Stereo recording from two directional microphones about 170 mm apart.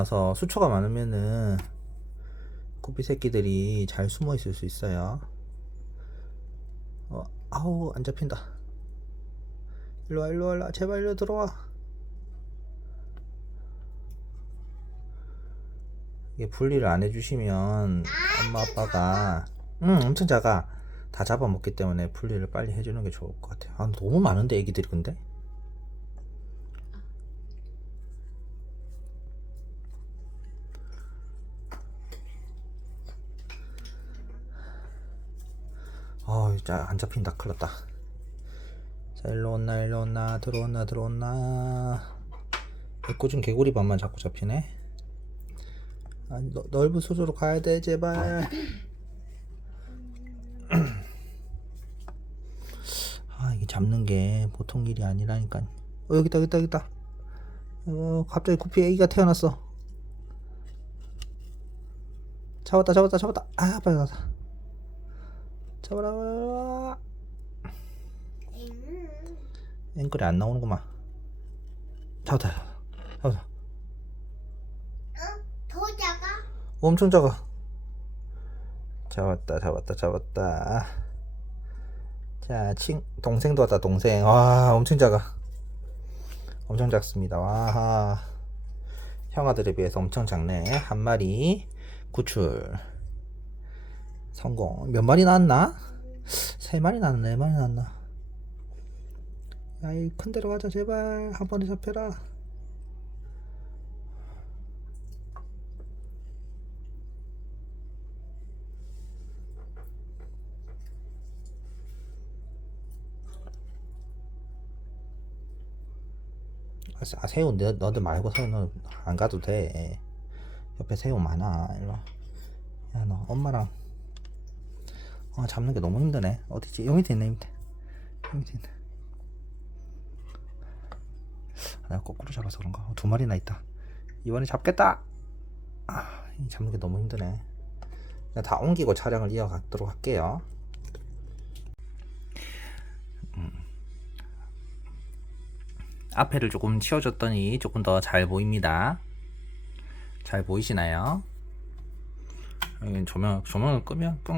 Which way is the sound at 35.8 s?
20° right (ahead or behind).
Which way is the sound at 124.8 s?
30° right (ahead or behind).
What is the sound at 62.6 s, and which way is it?
Speech, 25° right (ahead or behind).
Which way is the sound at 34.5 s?
25° right (ahead or behind).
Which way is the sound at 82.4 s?
15° right (ahead or behind).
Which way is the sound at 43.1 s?
35° right (ahead or behind).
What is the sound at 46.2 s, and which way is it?
Speech, 30° right (ahead or behind).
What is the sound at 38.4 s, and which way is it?
Speech, 20° right (ahead or behind).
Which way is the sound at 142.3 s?
10° left (ahead or behind).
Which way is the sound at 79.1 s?
10° right (ahead or behind).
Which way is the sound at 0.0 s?
15° right (ahead or behind).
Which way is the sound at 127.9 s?
5° right (ahead or behind).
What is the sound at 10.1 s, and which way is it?
Speech, 20° right (ahead or behind).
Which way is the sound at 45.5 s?
30° right (ahead or behind).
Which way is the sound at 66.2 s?
25° right (ahead or behind).